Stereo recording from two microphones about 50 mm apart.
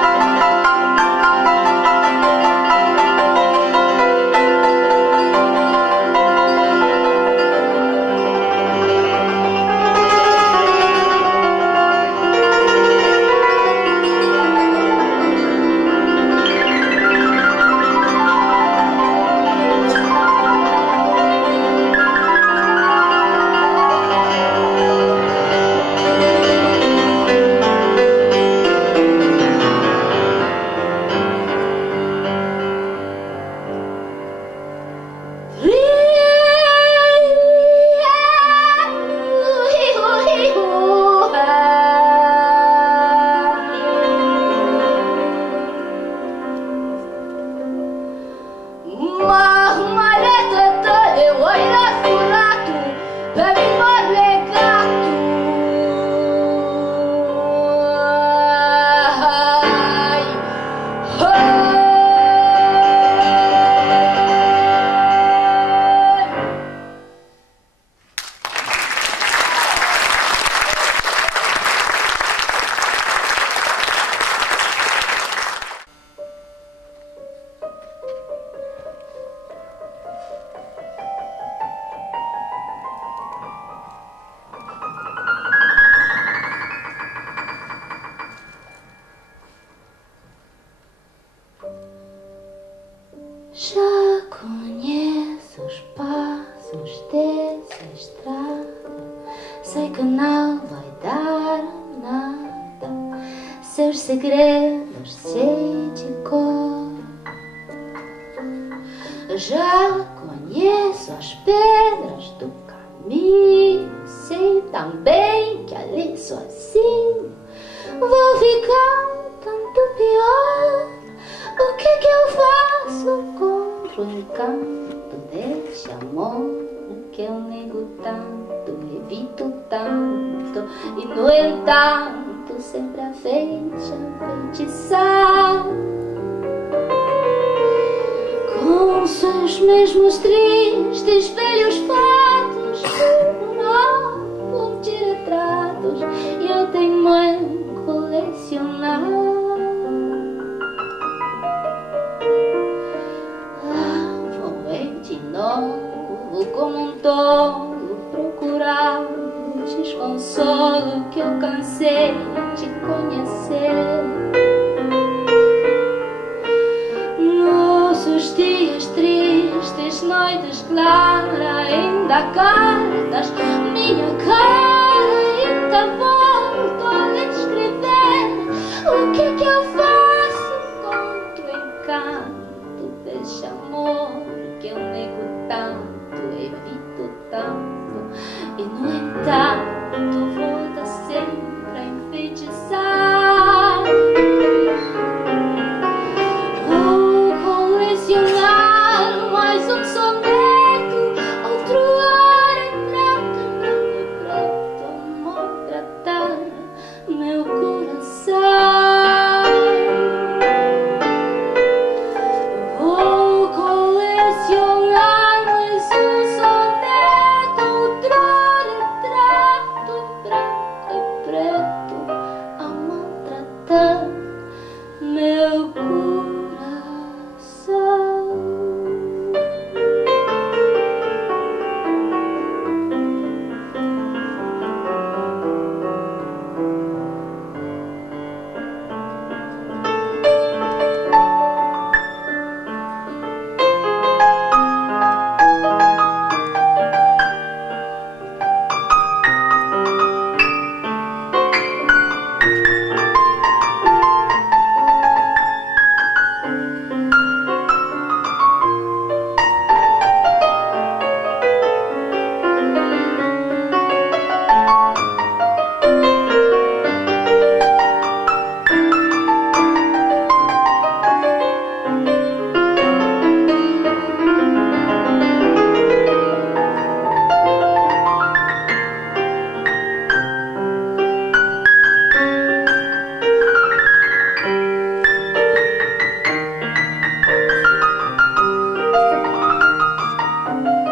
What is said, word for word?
Já conheço os passos dessa estrada, sei que não vai dar nada, seus segredos sei de cor. Já conheço as pedras do caminho, sei também que ali sozinho vou ficar tanto pior. O que que eu faço contra o encanto deste amor que eu nego tanto, evito tanto, e no entanto sempre a fecha feitiçar com seus mesmos tristes velhos fatos, novos de retratos, e eu tenho em colecionar. Como um tolo procurar o desconsolo que eu cansei de conhecer. Nossos dias tristes, noites claras, ainda cartas, minha cara ainda volto a lhe escrever. O que que eu faço contra o encanto deste amor que eu nego tanto, evito tanto, e no entanto volta sempre a enfeitiçar. Vou colecionar mais um soneto, outro ar em preto, nome preto, amor tratar meu coração. Vou colecionar meu coração.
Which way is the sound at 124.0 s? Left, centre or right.
Right.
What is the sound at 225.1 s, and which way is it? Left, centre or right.
Music, right.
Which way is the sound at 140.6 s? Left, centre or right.
Centre.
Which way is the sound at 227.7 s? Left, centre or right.
Right.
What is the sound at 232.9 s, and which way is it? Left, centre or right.
Music, right.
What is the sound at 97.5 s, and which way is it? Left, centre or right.
Music, right.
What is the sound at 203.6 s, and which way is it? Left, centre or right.
Music, centre.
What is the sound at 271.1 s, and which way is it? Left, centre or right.
Music, centre.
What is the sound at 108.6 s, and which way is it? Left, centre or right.
Music, right.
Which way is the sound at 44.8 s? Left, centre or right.
Right.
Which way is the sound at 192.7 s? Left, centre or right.
Right.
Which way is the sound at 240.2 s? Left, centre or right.
Right.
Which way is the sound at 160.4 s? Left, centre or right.
Right.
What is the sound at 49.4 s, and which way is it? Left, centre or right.
Music, centre.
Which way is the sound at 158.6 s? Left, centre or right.
Right.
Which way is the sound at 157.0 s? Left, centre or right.
Right.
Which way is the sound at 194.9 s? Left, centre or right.
Centre.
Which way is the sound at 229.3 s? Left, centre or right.
Right.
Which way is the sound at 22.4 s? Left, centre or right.
Right.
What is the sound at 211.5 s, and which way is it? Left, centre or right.
Music, centre.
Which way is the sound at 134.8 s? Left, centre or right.
Right.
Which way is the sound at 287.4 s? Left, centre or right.
Right.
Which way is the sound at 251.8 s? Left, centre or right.
Right.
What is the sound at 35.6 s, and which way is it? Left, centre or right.
Music, right.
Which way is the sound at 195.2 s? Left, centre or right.
Centre.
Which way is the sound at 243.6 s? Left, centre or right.
Centre.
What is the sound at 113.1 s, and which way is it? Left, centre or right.
Music, centre.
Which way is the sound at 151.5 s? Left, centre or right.
Centre.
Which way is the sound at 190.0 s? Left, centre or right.
Right.